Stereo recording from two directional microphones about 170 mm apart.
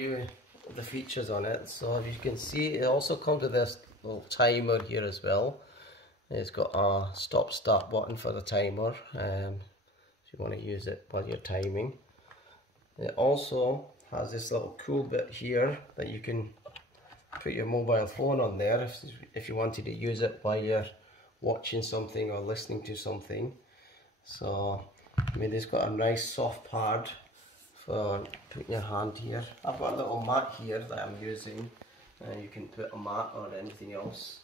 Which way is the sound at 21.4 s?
70° left (ahead or behind).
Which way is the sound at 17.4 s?
65° left (ahead or behind).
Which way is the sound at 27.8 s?
35° left (ahead or behind).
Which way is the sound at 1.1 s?
45° left (ahead or behind).